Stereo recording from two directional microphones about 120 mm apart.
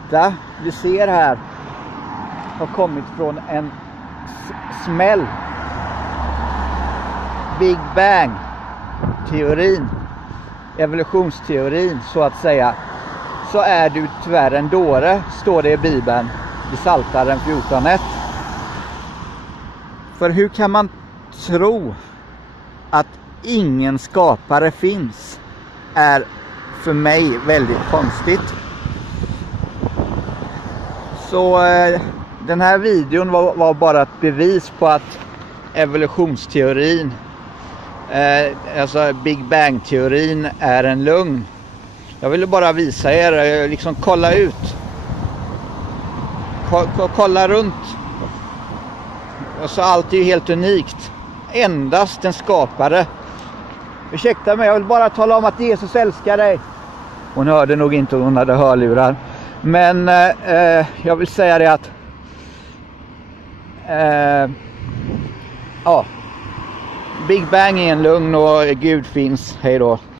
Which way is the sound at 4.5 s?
10° left (ahead or behind).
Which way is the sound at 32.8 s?
5° left (ahead or behind).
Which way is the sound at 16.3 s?
30° left (ahead or behind).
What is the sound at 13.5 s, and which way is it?
Speech, 10° left (ahead or behind).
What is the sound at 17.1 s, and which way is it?
A man's voice, 30° left (ahead or behind).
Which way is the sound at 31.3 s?
35° left (ahead or behind).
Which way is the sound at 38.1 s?
5° right (ahead or behind).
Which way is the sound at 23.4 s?
40° left (ahead or behind).